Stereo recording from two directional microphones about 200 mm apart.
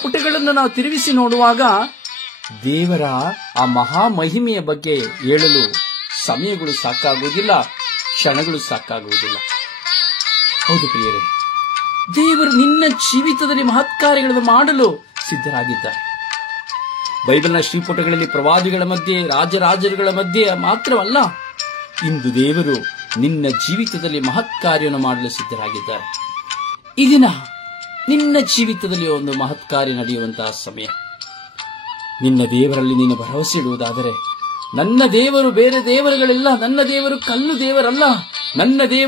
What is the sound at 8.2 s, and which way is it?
Speech, 25° left (ahead or behind).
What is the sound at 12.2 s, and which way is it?
Speech, 35° left (ahead or behind).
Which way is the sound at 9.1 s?
45° left (ahead or behind).